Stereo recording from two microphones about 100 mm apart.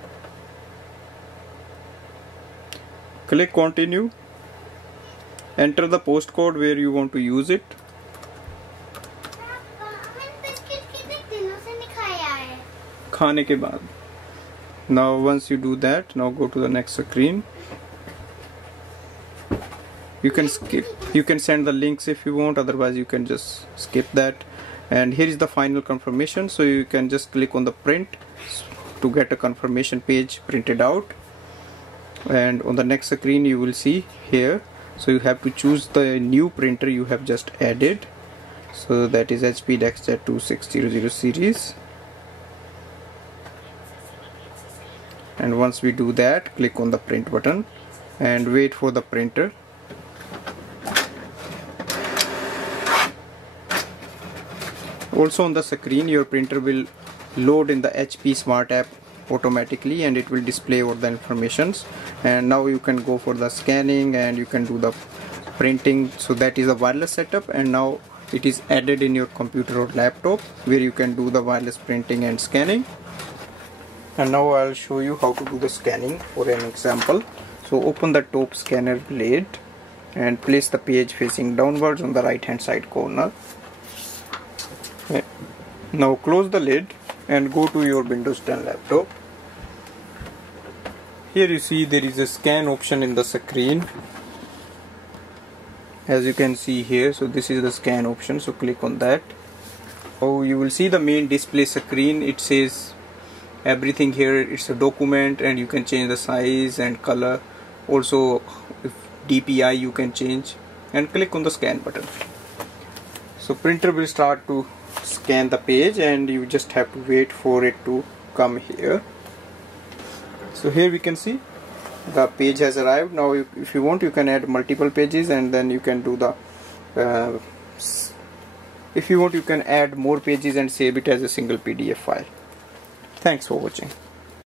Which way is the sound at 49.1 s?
75° right (ahead or behind).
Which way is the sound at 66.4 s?
55° right (ahead or behind).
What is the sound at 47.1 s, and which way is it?
Speech, 70° right (ahead or behind).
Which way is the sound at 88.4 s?
15° right (ahead or behind).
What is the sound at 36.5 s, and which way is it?
Speech, 65° right (ahead or behind).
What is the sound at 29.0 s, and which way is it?
Speech, 55° right (ahead or behind).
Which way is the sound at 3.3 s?
50° right (ahead or behind).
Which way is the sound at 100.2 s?
30° right (ahead or behind).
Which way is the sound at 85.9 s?
10° right (ahead or behind).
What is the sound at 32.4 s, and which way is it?
Speech, 55° right (ahead or behind).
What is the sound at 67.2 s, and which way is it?
Speech, 65° right (ahead or behind).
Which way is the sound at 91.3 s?
25° right (ahead or behind).